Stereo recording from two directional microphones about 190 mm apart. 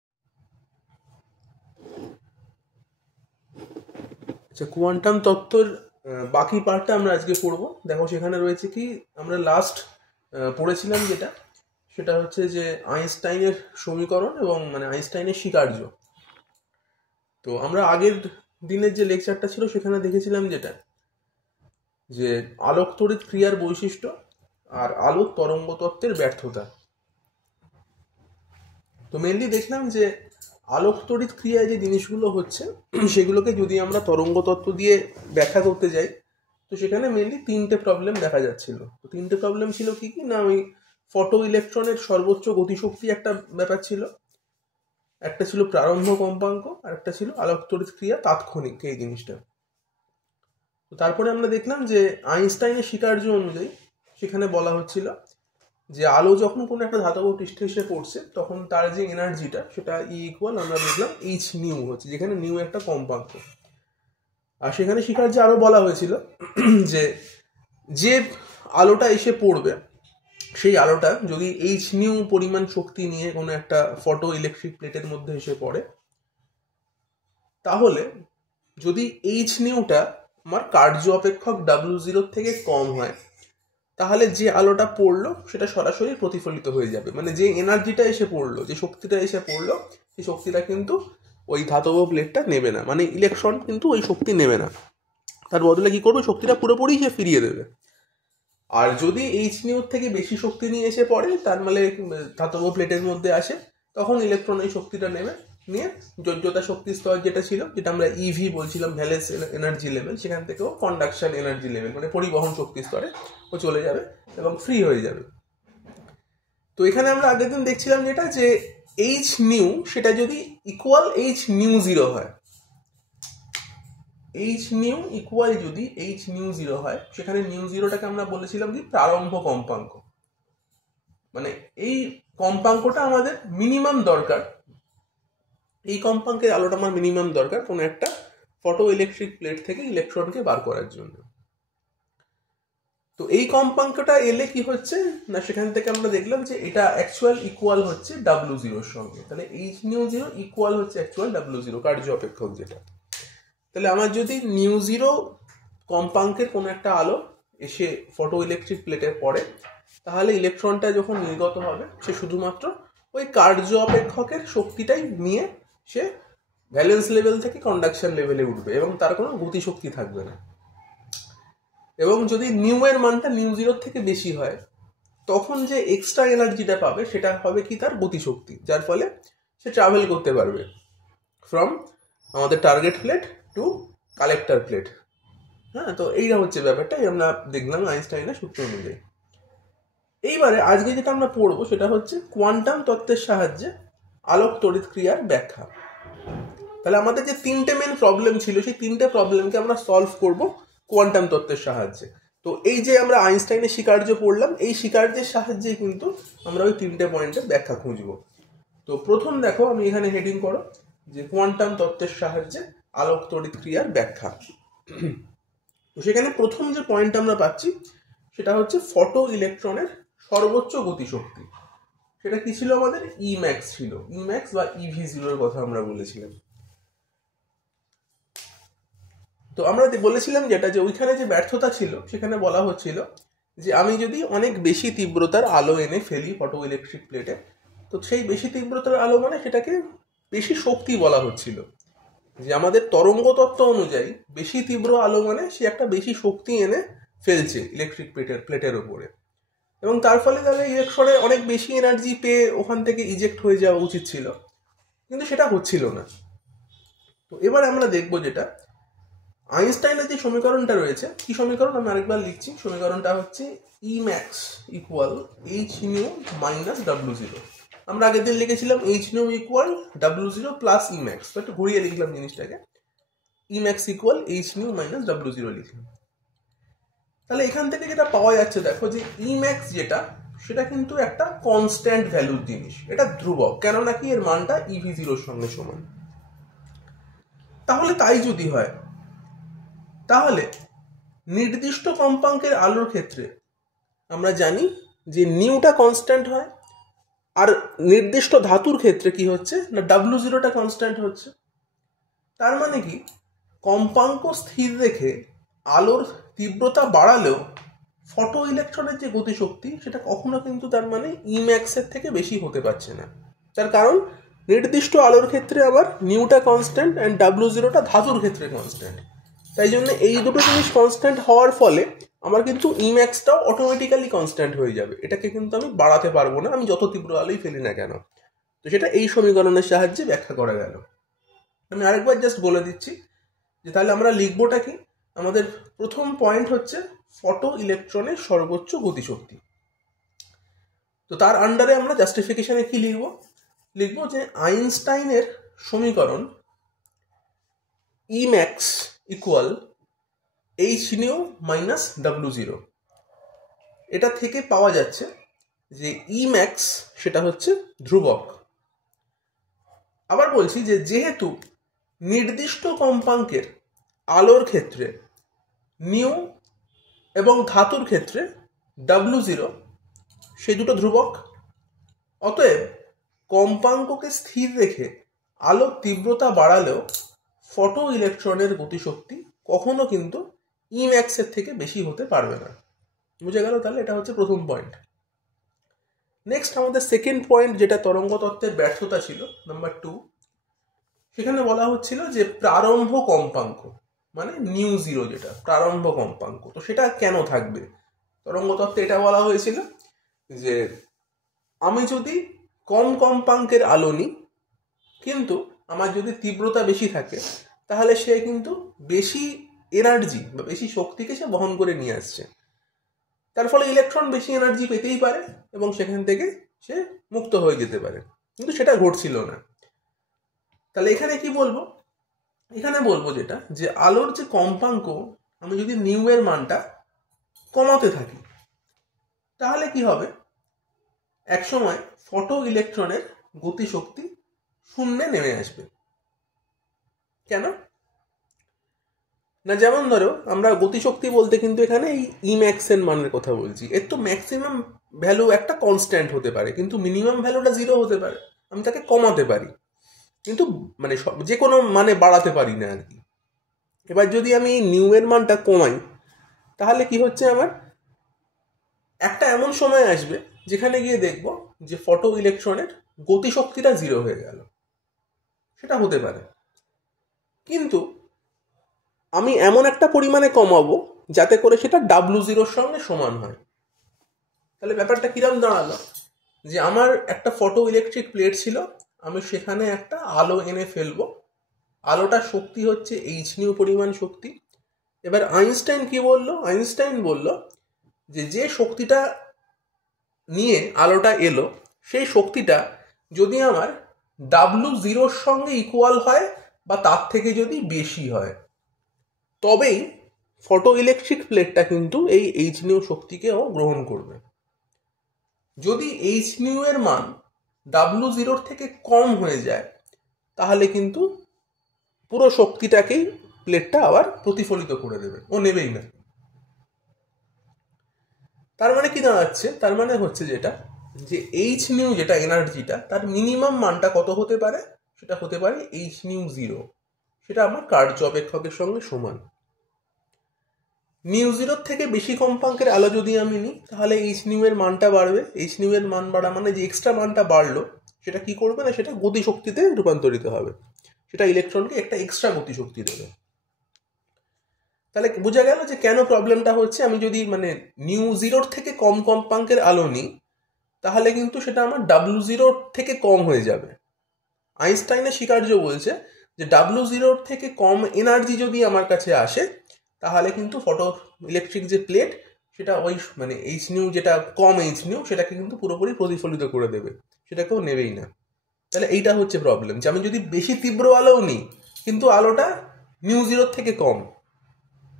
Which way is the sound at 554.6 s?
60° left (ahead or behind).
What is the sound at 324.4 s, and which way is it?
A man's voice, 40° left (ahead or behind).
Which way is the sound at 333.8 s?
60° left (ahead or behind).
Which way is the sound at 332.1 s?
60° left (ahead or behind).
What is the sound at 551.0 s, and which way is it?
Speech, 55° left (ahead or behind).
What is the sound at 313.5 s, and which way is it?
Speech, 60° left (ahead or behind).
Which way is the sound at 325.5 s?
60° left (ahead or behind).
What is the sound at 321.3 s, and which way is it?
Speech, 50° left (ahead or behind).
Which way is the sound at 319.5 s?
55° left (ahead or behind).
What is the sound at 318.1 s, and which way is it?
A man's voice, 60° left (ahead or behind).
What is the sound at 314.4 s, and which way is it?
Speech, 40° left (ahead or behind).